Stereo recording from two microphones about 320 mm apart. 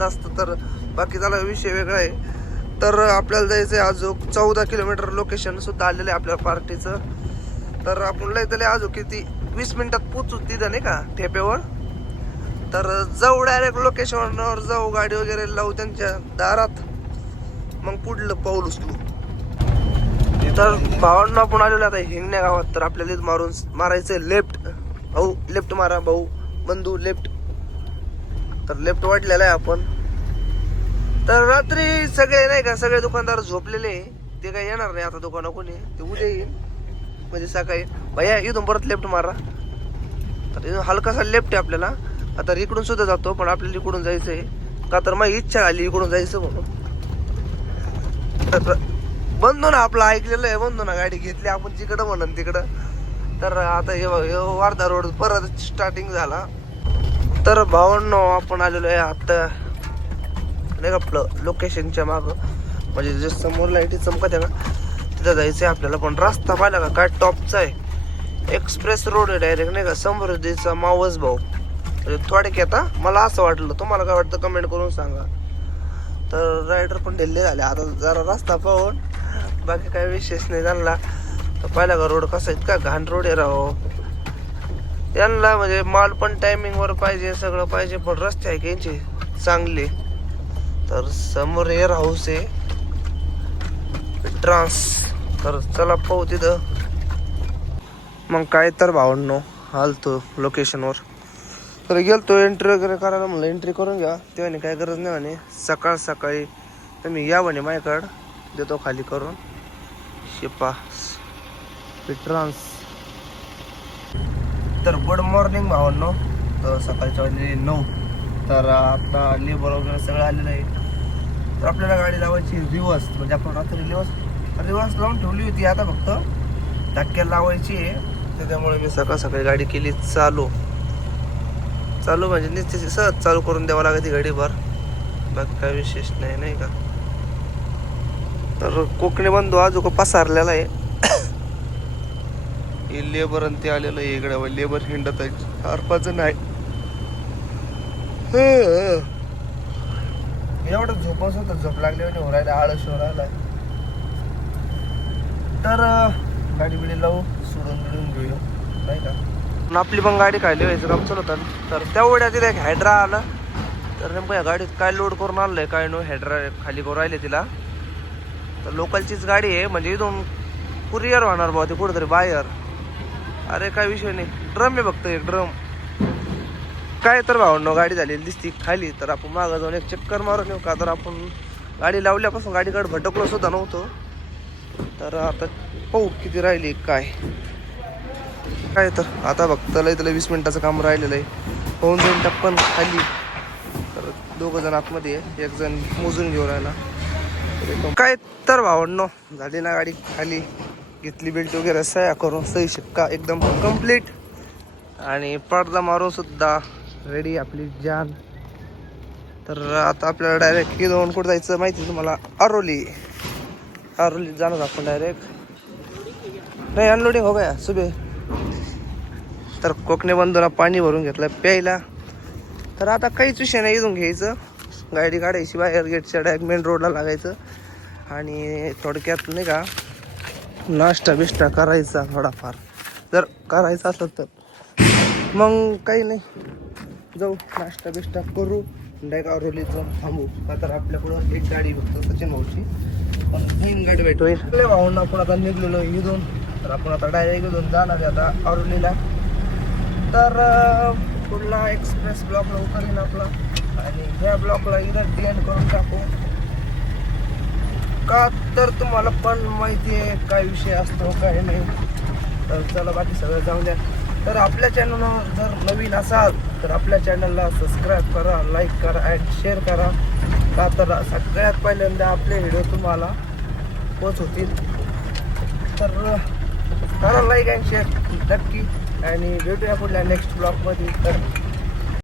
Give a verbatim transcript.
असतं तर बाकी झाला विषय वेगळा आहे. तर आपल्याला जायचं आहे अजून चौदा किलोमीटर लोकेशन सुद्धा आलेलं आहे आपल्या पार्टीचं. तर आपण लय अजून किती वीस मिनिटात पोचू तिथं नाही का ठेप्यावर. तर जाऊ डायरेक्ट लोकेशनवर जाऊ, गाडी वगैरे लावू त्यांच्या दारात, मग पुढलं पाऊल उचलू. तर भावांना आपण आलेलो आता हिंगण्या गावात. तर आपल्याला मारून मारायचंय लेफ्ट. भाऊ लेफ्ट मारा, भाऊ बंधू लेफ्ट. तर लेफ्ट वाटलेला आहे आपण. तर रात्री सगळे नाही का सगळे दुकानदार झोपलेले, ते काही येणार नाही आता दुकानं कोणी, ते उद्या येईल म्हणजे सकाळी. भैया इथून परत लेफ्ट मारा. तर इथून हलकासा लेफ्ट आहे आपल्याला. आता इकडून सुद्धा जातो पण आपल्याला इकडून जायचंय का तर माझी इच्छा आली इकडून जायचं म्हणून. तर बंधू ना आपलं ऐकलेलं आहे, बंधू ना गाडी घेतली आपण जिकडं म्हणून तिकडं. तर आता हे वार्धा रोड परत स्टार्टिंग झाला. तर भावांनो आपण आलेलो आहे आता नाही का आपलं लोकेशनच्या मागं, म्हणजे जे समोर लाईटी चमकत आहे ना तिथं जायचं आहे आपल्याला. पण रस्ता पाहिला का काय टॉपचा आहे, एक्सप्रेस रोड आहे डायरेक्ट नाही का, समृद्धीचा मावस भाऊ. म्हणजे थोडक्यात मला असं वाटलं, तुम्हाला काय वाटतं कमेंट करून सांगा. तर रायडर पण ढिल्ले झाले आता जरा रस्ता पाहून, बाकी काही विशेष नाही त्यांना. तर पाहिला का रोड कसा इतका घाण रोड आहे राहो. त्यांना म्हणजे माल पण टायमिंगवर पाहिजे, सगळं पाहिजे, पण रस्ते आहे यांचे चांगले. तर समोर एअर हाऊस आहे ट्रान्स. तर चला पाहू तिथं मग काय. तर भावांनो आलतो लोकेशनवर. तर गेलतो एंट्री वगैरे करायला, म्हणलं एंट्री करून घ्या. तेव्हा काय गरज नाही म्हणे, सकाळ सकाळी तुम्ही या म्हणे माझ्याकडं, देतो खाली करून. शिपा ट्रान्स. तर गुड मॉर्निंग भावांनो. तर सकाळच्या वाजले नऊ. तर आता लेबर वगैरे सगळं आलेलं आहे. तर आपल्याला गाडी लावायची रिवर्स, म्हणजे आपण रात्री रिवर्स रिवर्स लावून ठेवली होती, आता फक्त धक्क्याला लावायची आहे. त्याच्यामुळे मी सकाळ सकाळी गाडी केली चालू. चालू म्हणजे निश्चित सहज चालू करून द्यावं लागते गाडीभर, बाकी काय विशेष नाही नाही का. तर कोकणी बंधू आजोबा पसारलेला आहे. हे लेबर आणि ते आलेलं आहे इकडे, लेबर हिंडत आहे चार पाच जण आहे. एवढं झोपच होतं, झोप लागली म्हणजे होरायला आळस होरायला. तर गाडी बिडी लावू, सोडून बिडून घेऊया नाही का. आपली पण गाडी खायला व्हायचं काम चालू होतं. तर तेवढ्या तिला एक हायड्रा आला. तर नेमकं या गाडीत काय लोड करून आणलंय काय नो, हायड्रा खाली करून राहिले तिला. तर लोकलचीच गाडी आहे, म्हणजे इथून कुरिअर होणार भाऊ ते कुठेतरी बाहेर. अरे काय विषय नाही, ड्रम आहे फक्त एक ड्रम काय. तर भावनो गाडी झालेली दिसती खाली. तर आपण मागं जाऊन एक चक्कर मारून येऊ का. तर आपण गाडी लावल्यापासून गाडीकडे भटकलो सुद्धा नव्हतो. तर आता पाहू किती राहिली काय काय. तर आता फक्त लय त्याला वीस मिनिटाचं काम राहिलेलं आहे, होऊन जाऊन टप्पन खाली. तर दोघं जण आतमध्ये आहे, एक जण मोजून घेऊन राहिला काय. तर भावनो झाली ना गाडी खाली, घेतली बेल्ट वगैरे सह्या करून, सही शिक्का एकदम कम्प्लीट. आणि पडदा मारून सुद्धा रेडी आपली जान. तर आता आपल्याला डायरेक्ट की जाऊन कुठं जायचं माहिती तुम्हाला, आरोली. आरोली जाणार आपण डायरेक्ट. नाही अनलोडिंग हो गया सुबह. तर कोकणे बंधूला पाणी भरून घेतलं प्यायला. तर आता काहीच विषय नाही, इथून घ्यायचं गाडी काढायची बाहेर गेटच्या डायरेक्ट मेन रोडला लागायचं. आणि थोडक्यात नाही का नाश्ता बिष्टा करायचा थोडाफार, जर करायचा असलं तर मग काही नाही, जाऊ नाश्ता बिष्टा करू, डायरेक्ट आरोलीत जाऊन थांबू. का तर आपल्याकडं एक गाडी फक्त सचिन भाऊची, पण तीन गाडी भेट होईल. आपल्या भाऊंना आपण आता निघलेलो इथून. तर आपण आता डायरेक्ट इथून जाणार आहे आता आरोलीला. तर पुढला एक्सप्रेस ब्लॉकला उतरेन आपला, आणि ह्या ब्लॉकला इथं डी एंड करून टाकू. का तर तुम्हाला पण माहिती आहे काय विषय असतो काय नाही. तर चला बाकी सगळं जाऊन द्या. तर आपल्या चॅनलवर जर नवीन असाल तर आपल्या चॅनलला सबस्क्राईब करा, लाईक करा अँड शेअर करा. का तर सगळ्यात पहिल्यांदा आपले व्हिडिओ तुम्हाला पोच होतील. तर करा लाईक अँड शेअर नक्की. आणि भेटूया पुढल्या नेक्स्ट ब्लॉगमध्ये. तर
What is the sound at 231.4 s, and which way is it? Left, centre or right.
Speech, centre.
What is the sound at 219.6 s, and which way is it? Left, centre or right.
Speech, centre.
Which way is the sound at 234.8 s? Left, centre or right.
Left.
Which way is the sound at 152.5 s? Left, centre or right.
Centre.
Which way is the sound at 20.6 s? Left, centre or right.
Centre.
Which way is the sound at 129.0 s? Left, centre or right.
Centre.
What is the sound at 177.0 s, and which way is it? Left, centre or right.
Speech, centre.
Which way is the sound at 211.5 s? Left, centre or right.
Centre.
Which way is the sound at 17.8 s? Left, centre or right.
Centre.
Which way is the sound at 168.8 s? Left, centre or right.
Centre.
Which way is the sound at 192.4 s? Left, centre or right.
Centre.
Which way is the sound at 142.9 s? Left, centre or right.
Centre.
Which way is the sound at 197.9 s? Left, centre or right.
Centre.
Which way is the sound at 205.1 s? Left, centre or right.
Centre.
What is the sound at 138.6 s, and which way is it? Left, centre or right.
Speech, centre.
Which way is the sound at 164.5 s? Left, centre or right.
Centre.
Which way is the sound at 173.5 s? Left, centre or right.
Centre.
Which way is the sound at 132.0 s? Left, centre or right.
Centre.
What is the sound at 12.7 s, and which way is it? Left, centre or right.
Speech, centre.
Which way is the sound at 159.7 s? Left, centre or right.
Centre.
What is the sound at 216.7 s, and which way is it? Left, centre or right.
Speech, centre.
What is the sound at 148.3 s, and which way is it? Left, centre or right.
Speech, centre.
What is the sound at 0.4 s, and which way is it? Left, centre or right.
Speech, centre.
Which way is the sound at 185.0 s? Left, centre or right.
Centre.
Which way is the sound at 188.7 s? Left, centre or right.
Centre.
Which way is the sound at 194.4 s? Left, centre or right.
Centre.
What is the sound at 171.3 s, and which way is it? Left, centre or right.
Speech, centre.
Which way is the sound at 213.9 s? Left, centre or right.
Centre.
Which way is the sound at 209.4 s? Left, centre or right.
Centre.